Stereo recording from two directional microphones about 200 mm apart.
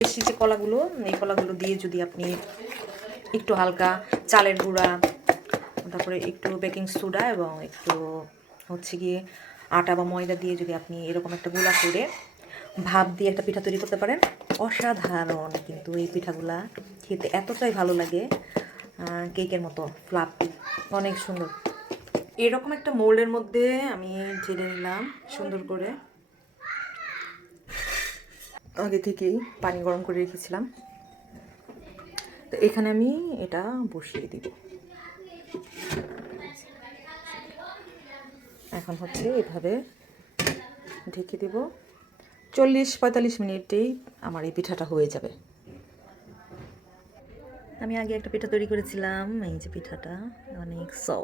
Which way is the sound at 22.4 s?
5° left (ahead or behind).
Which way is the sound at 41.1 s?
10° right (ahead or behind).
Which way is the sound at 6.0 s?
5° left (ahead or behind).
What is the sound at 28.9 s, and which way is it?
A woman's voice, 10° left (ahead or behind).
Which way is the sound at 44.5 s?
15° left (ahead or behind).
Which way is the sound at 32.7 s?
10° right (ahead or behind).